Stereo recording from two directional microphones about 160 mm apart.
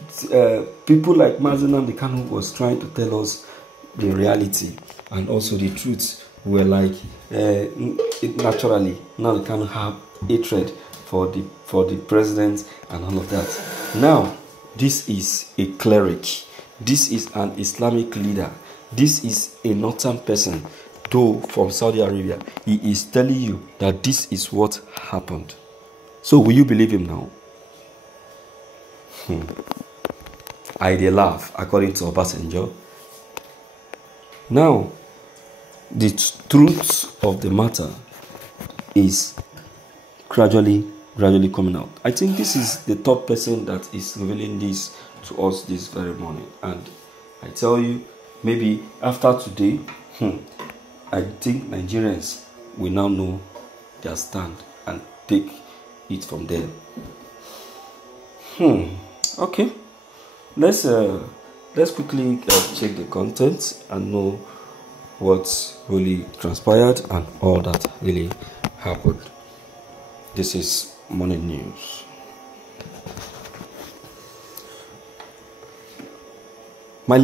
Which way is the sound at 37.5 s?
20° left (ahead or behind).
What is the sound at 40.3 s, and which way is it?
Speech, 15° right (ahead or behind).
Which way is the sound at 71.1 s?
10° left (ahead or behind).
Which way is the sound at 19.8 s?
Centre (ahead or behind).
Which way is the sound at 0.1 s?
15° right (ahead or behind).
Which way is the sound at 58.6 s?
Centre (ahead or behind).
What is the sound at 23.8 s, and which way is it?
Speech, centre (ahead or behind).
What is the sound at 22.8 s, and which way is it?
Speech, 10° left (ahead or behind).